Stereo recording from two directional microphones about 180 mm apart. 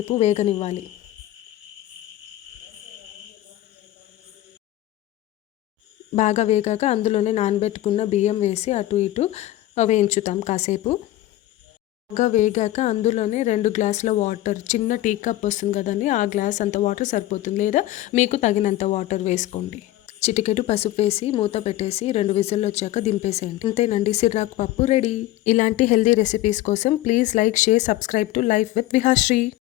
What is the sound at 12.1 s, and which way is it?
A woman's voice, 40° left (ahead or behind).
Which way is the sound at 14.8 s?
45° left (ahead or behind).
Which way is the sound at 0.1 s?
40° left (ahead or behind).